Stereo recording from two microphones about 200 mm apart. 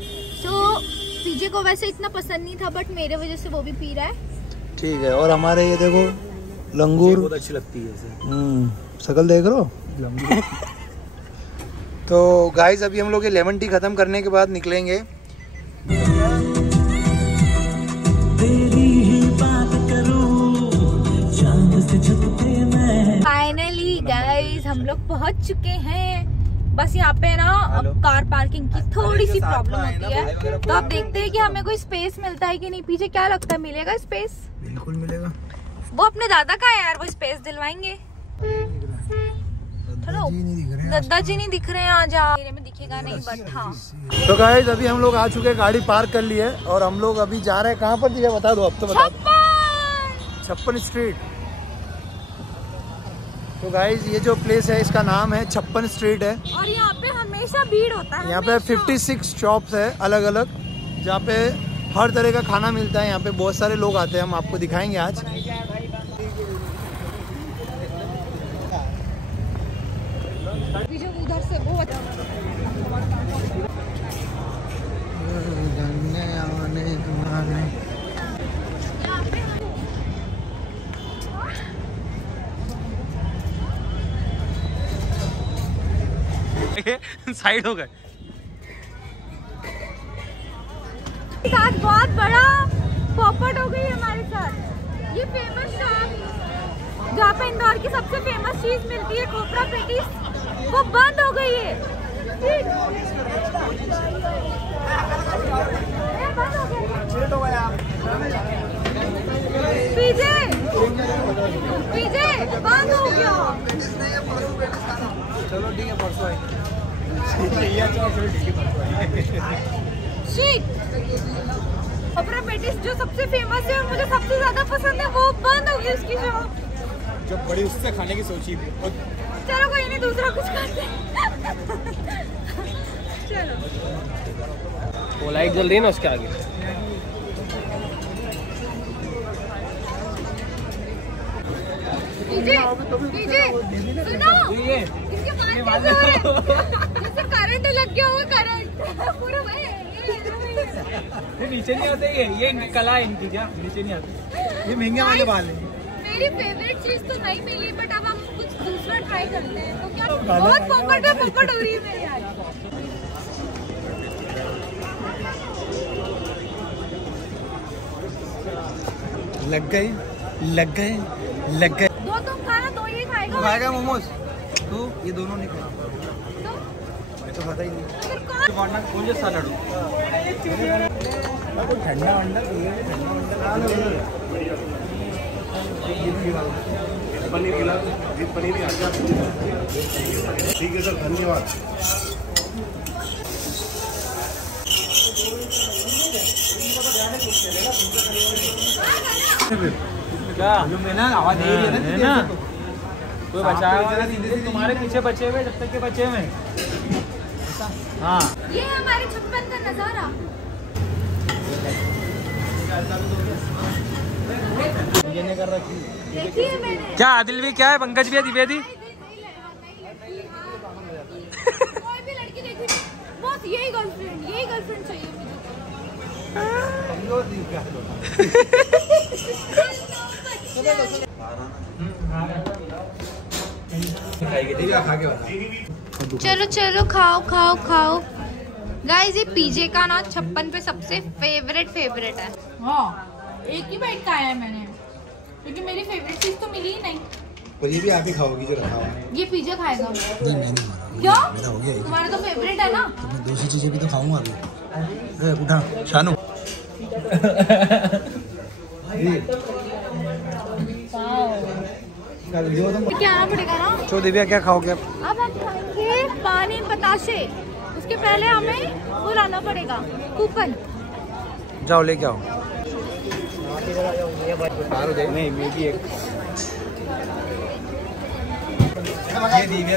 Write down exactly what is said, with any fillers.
सो so, पीजे को वैसे इतना पसंद नहीं था बट मेरे वजह से वो भी पी रहा है। ठीक है। और हमारे ये देखो लंगूर बहुत अच्छी लगती है हम्म शक्ल देख रहे हो। तो गाइस अभी हम लोग ये लेमन टी खत्म करने के बाद निकलेंगे। फाइनली गाइस हम लोग पहुंच चुके हैं। बस यहाँ पे ना अब कार पार्किंग की थोड़ी सी प्रॉब्लम होती है, तो अब देखते हैं कि हमें कोई स्पेस मिलता है कि नहीं। पीछे क्या लगता है, मिलेगा स्पेस? बिल्कुल मिलेगा। वो अपने दादा का है यार, वो स्पेस दिलवाएंगे। दादा जी नहीं दिख रहे हैं आज, मेरे में दिखेगा नहीं बट हाँ। तो गाइस अभी हम लोग आ चुके हैं, गाड़ी पार्क कर ली है और हम लोग अभी जा रहे हैं कहाँ पर? दिया बता दो, अब तो बता दो। छप्पन स्ट्रीट। तो गाइस ये जो प्लेस है इसका नाम है छप्पन स्ट्रीट है और यहाँ पे हमेशा भीड़ होता है। यहाँ पे छप्पन शॉप्स है अलग अलग, जहाँ पे हर तरह का खाना मिलता है। यहाँ पे बहुत सारे लोग आते हैं, हम आपको दिखाएंगे आज। उधर से बहुत साइड हो गए। साथ बहुत बड़ा पॉपट हो गई हमारे साथ। ये फेमस शॉप जहाँ पे इंदौर की सबसे फेमस चीज मिलती है खोपरा पेटीज, वो बंद हो गई है। बंद हो पीजे पीजे बंद हो गया। चलो ठीक है, परसों आएंगे। खोपरा पेटीज जो सबसे फेमस है और मुझे सबसे ज्यादा पसंद है, वो बंद हो गई उसकी शॉप। जो बड़ी उससे खाने की सोची थी। चलो कोई नहीं, दूसरा कुछ खाते हैं। चलो वो लाइट जल रही है ना उसके आगे। पीजे पीजे सुनो, इसके बाद कैसे हो रहा है? जैसे करंट लग गया होगा, करंट पूरा भाई ये नीचे नहीं आते। ये ये कला है इनकी, क्या नीचे नहीं आते। ये महंगे वाले बाल हैं। मेरी फेवरेट चीज तो नहीं मिली बट अब हम कुछ दूसरा ट्राई करते हैं। तो क्या बहुत पॉपट है, पॉपट हो रही है मेरी यार। लग गए लग गए लग गए। दो तुम खाना, दो ये खाएगा। खाएगा मोमोज तो ये दोनों नहीं खाएगा तो पता ही नहीं। मुझे सलाद ठंडा अंडा पनीर खिला पनीर ठीक है सर, धन्यवाद। क्या जो मैंने आवाज दे रही है ना, कोई बचाया तुम्हारे पीछे बचे हुए, जब तक के बचे हुए। हाँ ये है हमारे छप्पन का नजारा। क्या आदिल भी क्या है, पंकज भी है, द्विवेदी बस यही गर्लफ्रेंड यही गर्लफ्रेंड चाहिए मुझे। चलो चलो खाओ खाओ खाओ। गाइस ये पीजे का ना छप्पन पे सबसे फेवरेट फेवरेट है। हाँ एक ही बाइट खाया है मैंने, क्योंकि मेरी फेवरेट चीज तो मिली ही नहीं। पर ये भी आप ही खाओगी जो रखा हुआ है। ये पीजे खाएगा? नहीं मैं नहीं खा रहा। क्यों? मेरा हो गया। तुम्हारा तो फेवरेट है ना। तो मैं दूसरी चीजें भी तो खाऊंगा अभी। ए उठा शानू। क्या पड़ेगा ना। तो दिव्या क्या खाओगे अब? अब हम खाएंगे पानी बताशे। उसके पहले हमें वो लाना पड़ेगा कूपन। जाओ लेके आओ। नहीं मैं भी एक ये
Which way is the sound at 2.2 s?
35° left (ahead or behind).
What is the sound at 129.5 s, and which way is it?
Speech, 5° left (ahead or behind).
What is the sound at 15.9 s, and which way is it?
Music, centre (ahead or behind).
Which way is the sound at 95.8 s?
60° left (ahead or behind).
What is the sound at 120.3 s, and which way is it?
Speech, 20° right (ahead or behind).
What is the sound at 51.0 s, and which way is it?
Speech, 10° right (ahead or behind).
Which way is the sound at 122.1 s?
5° left (ahead or behind).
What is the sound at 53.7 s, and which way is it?
Speech, 10° right (ahead or behind).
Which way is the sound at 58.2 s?
10° right (ahead or behind).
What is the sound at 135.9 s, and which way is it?
Speech, 55° left (ahead or behind).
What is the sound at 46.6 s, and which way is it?
Speech, 15° right (ahead or behind).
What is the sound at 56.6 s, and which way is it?
Speech, 25° left (ahead or behind).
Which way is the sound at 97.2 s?
10° left (ahead or behind).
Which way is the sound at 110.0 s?
5° left (ahead or behind).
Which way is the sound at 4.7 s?
20° left (ahead or behind).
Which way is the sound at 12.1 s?
Centre (ahead or behind).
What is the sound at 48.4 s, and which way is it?
Speech, 30° right (ahead or behind).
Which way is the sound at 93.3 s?
5° left (ahead or behind).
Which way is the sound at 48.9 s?
5° right (ahead or behind).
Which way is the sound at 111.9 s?
Centre (ahead or behind).